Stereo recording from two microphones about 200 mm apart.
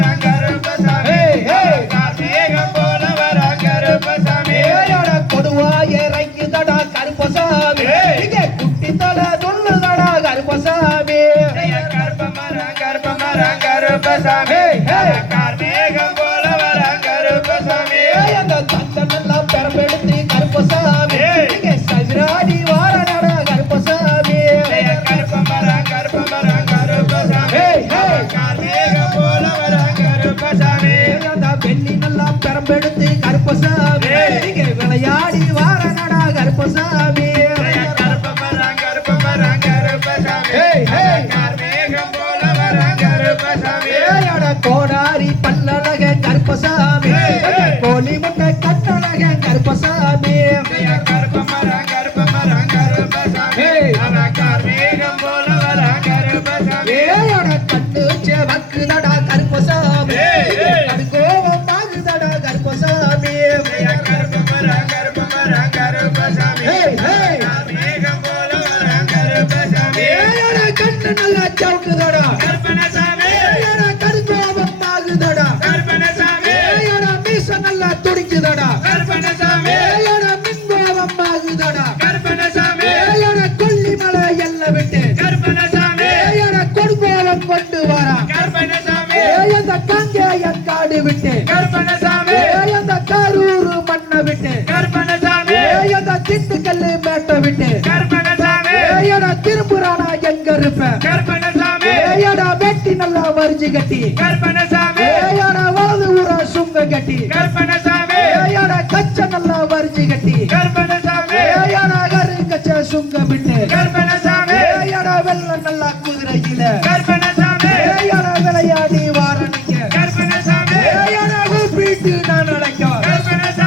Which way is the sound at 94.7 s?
Centre (ahead or behind).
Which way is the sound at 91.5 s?
20° right (ahead or behind).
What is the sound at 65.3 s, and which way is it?
Music, 60° right (ahead or behind).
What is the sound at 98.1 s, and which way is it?
Music, 5° right (ahead or behind).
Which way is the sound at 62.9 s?
60° right (ahead or behind).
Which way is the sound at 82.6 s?
50° right (ahead or behind).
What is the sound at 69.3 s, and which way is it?
Music, 50° right (ahead or behind).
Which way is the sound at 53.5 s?
60° right (ahead or behind).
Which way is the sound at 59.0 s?
55° right (ahead or behind).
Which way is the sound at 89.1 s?
25° right (ahead or behind).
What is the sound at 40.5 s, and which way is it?
Music, 65° right (ahead or behind).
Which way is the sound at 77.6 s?
50° right (ahead or behind).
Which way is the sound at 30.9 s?
40° right (ahead or behind).